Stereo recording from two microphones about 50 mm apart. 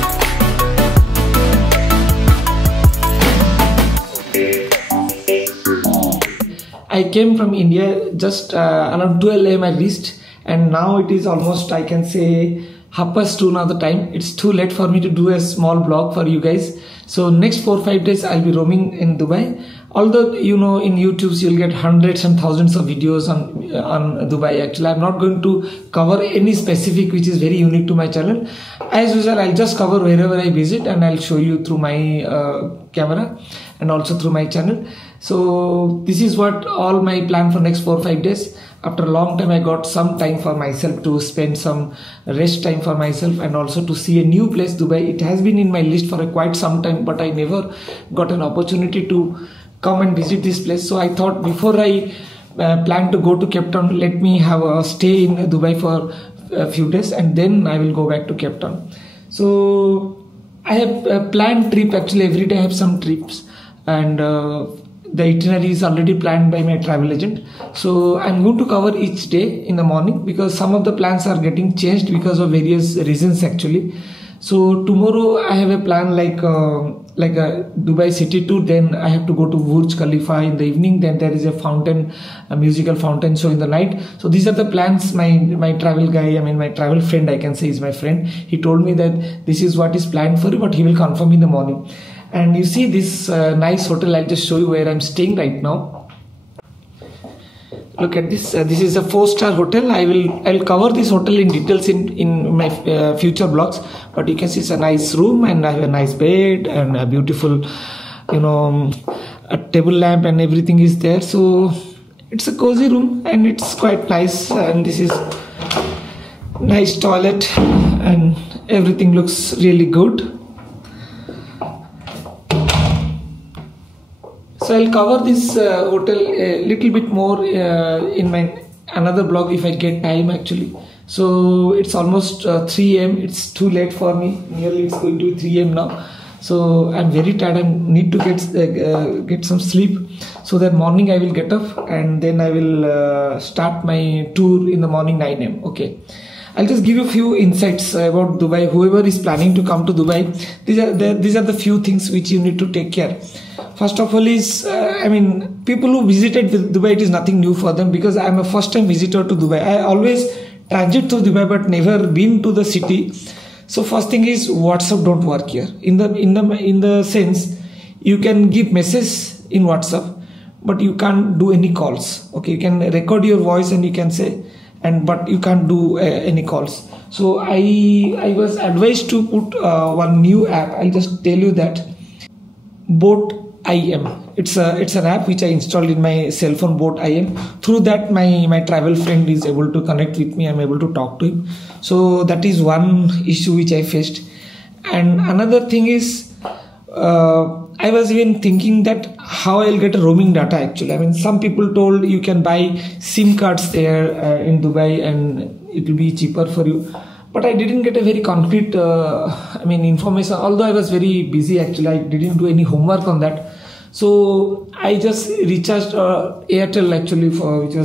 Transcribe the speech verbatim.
I came from India, just uh, around twelve A M I reached, and now it is almost, I can say, half past two now the time. It's too late for me to do a small vlog for you guys. So next four five days I'll be roaming in Dubai. Although, you know, in YouTube you'll get hundreds and thousands of videos on on Dubai. Actually, I'm not going to cover any specific which is very unique to my channel. As usual, I'll just cover wherever I visit, and I'll show you through my uh, camera and also through my channel. So this is what all my plan for next four five days. After a long time, I got some time for myself to spend some rest time for myself, and also to see a new place, Dubai. It has been in my list for a quite some time, but I never got an opportunity to come and visit this place. So I thought before I uh, plan to go to Cape Town, let me have a stay in Dubai for a few days, and then I will go back to Cape Town. So I have a planned trip. Actually, every day I have some trips, and uh, the itinerary is already planned by my travel agent. So I'm going to cover each day in the morning, because some of the plans are getting changed because of various reasons actually. So tomorrow I have a plan like uh, like a Dubai city tour. Then I have to go to Burj Khalifa in the evening. Then there is a fountain, a musical fountain show in the night. So these are the plans. My my travel guy, I mean my travel friend, I can say is my friend. He told me that this is what is planned for you, but he will confirm in the morning. And you see this uh, nice hotel. I'll just show you where I'm staying right now. Look at this. Uh, this is a four-star hotel. I will I'll cover this hotel in details in in my uh, future vlogs. But you can see it's a nice room, and I have a nice bed and a beautiful, you know, a table lamp and everything is there. So it's a cozy room and it's quite nice. And this is nice toilet, and everything looks really good. So I'll cover this uh, hotel a little bit more uh, in my another vlog if I get time actually. So it's almost uh, three A M It's too late for me. Nearly it's going to be three A M now. So I'm very tired. I need to get uh, get some sleep, so that morning I will get up, and then I will uh, start my tour in the morning nine A M Okay. I'll just give you a few insights about Dubai. Whoever is planning to come to Dubai, these are the, these are the few things which you need to take care. First of all is, uh, I mean, people who visited Dubai, it is nothing new for them, because I am a first time visitor to Dubai. I always transit to Dubai, but never been to the city. So first thing is, WhatsApp don't work here. In the in the in the sense, you can give message in WhatsApp, but you can't do any calls. Okay, you can record your voice and you can say, and but you can't do uh, any calls. So I I was advised to put uh, one new app. I'll just tell you that. Boat I M. It's a it's an app which I installed in my cell phone, Boat I M. Through that, my my travel friend is able to connect with me. I'm able to talk to him. So that is one issue which I faced. And another thing is, uh, I was even thinking that how I'll get a roaming data actually. I mean, some people told you can buy SIM cards there uh, in Dubai and it will be cheaper for you. But I didn't get a very concrete, uh, I mean, information. Although I was very busy actually, I didn't do any homework on that. So I just recharged uh, Airtel actually, for which was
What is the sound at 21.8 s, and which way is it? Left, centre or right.
A man's voice, centre.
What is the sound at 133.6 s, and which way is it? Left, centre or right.
Speech, centre.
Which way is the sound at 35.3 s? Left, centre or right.
Centre.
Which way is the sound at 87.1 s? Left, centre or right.
Centre.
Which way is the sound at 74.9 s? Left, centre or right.
Centre.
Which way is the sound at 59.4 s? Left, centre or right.
Right.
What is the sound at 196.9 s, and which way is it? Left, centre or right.
Speech, centre.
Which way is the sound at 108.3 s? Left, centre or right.
Centre.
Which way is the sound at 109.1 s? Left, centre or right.
Centre.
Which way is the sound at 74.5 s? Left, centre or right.
Centre.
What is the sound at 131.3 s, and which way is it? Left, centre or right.
Speech, centre.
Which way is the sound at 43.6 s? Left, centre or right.
Centre.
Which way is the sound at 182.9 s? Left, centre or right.
Centre.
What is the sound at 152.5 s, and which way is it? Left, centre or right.
A man's voice, centre.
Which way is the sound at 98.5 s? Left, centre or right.
Centre.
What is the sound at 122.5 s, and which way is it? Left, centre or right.
Music, centre.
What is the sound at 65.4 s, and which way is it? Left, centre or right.
Speech, centre.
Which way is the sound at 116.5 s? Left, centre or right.
Centre.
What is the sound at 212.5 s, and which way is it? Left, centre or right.
Speech, centre.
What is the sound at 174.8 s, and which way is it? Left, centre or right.
Speech, centre.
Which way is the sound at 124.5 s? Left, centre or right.
Centre.